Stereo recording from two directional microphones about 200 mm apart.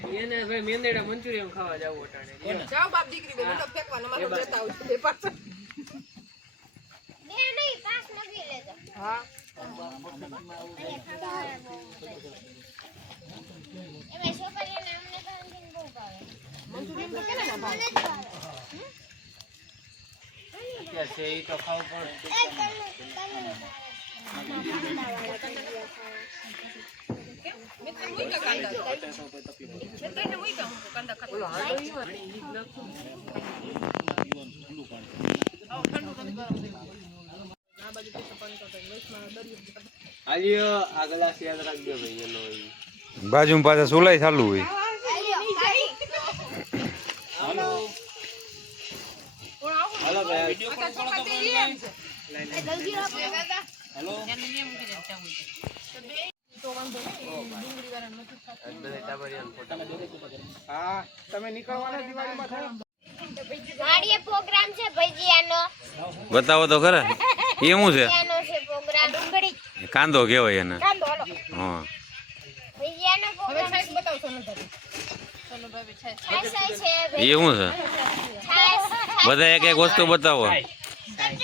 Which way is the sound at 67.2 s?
20° right (ahead or behind).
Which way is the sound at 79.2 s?
5° left (ahead or behind).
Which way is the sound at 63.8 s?
5° left (ahead or behind).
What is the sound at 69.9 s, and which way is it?
A child's voice, centre (ahead or behind).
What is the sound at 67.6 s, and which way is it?
Speech, centre (ahead or behind).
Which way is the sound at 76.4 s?
10° right (ahead or behind).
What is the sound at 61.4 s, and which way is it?
A child's voice, 5° left (ahead or behind).